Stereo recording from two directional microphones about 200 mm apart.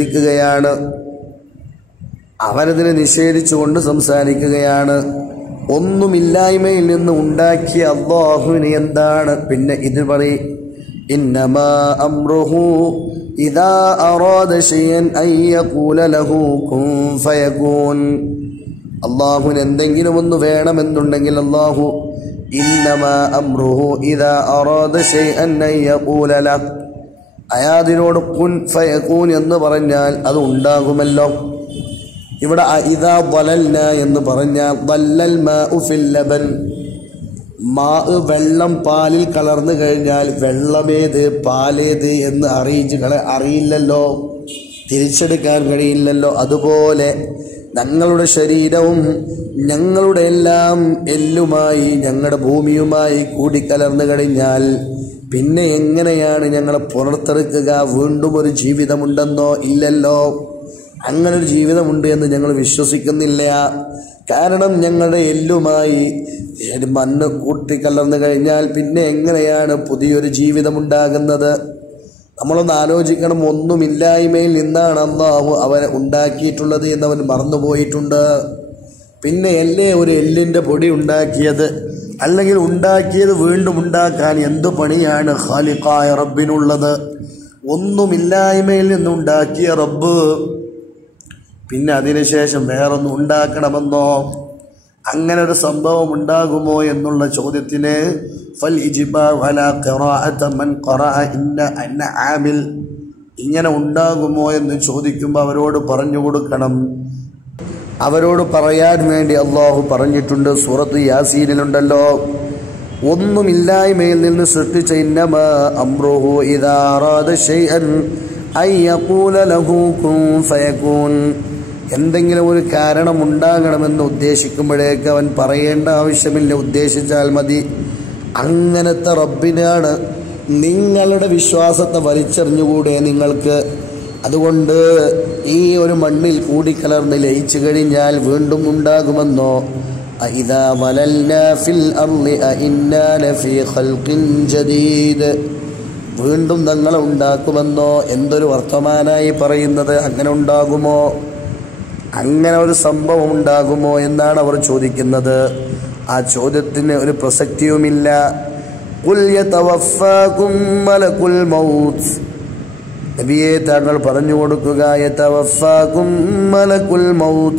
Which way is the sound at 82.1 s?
15° left (ahead or behind).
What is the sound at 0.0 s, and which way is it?
Music, 20° left (ahead or behind).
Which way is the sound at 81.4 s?
5° left (ahead or behind).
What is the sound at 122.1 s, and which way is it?
A man's voice, 15° left (ahead or behind).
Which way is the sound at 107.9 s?
20° left (ahead or behind).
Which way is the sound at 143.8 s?
25° left (ahead or behind).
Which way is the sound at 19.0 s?
20° left (ahead or behind).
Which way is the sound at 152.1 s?
20° left (ahead or behind).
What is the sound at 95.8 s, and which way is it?
A man's voice, 10° left (ahead or behind).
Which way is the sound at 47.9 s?
25° left (ahead or behind).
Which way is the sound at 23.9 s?
10° left (ahead or behind).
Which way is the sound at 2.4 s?
15° left (ahead or behind).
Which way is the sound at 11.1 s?
25° left (ahead or behind).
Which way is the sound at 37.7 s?
30° left (ahead or behind).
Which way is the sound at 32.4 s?
25° left (ahead or behind).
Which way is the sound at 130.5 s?
30° left (ahead or behind).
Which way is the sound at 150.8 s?
10° left (ahead or behind).